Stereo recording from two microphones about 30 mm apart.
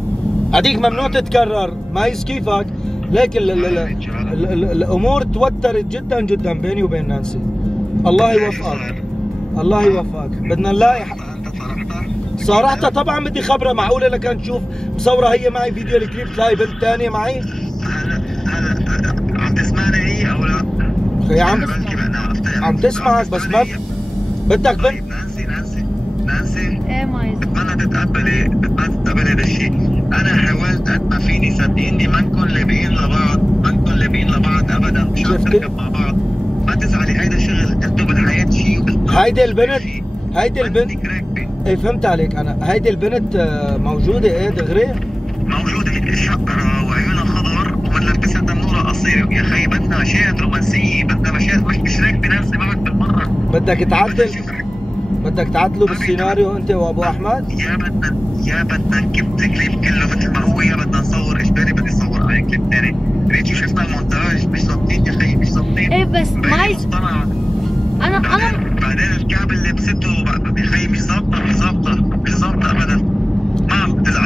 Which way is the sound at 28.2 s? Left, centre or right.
Centre.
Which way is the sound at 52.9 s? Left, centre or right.
Centre.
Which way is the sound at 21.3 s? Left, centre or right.
Centre.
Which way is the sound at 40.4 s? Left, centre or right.
Left.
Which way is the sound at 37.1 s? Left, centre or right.
Centre.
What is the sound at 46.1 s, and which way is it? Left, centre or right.
Speech, centre.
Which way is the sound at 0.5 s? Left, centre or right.
Centre.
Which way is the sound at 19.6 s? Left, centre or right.
Centre.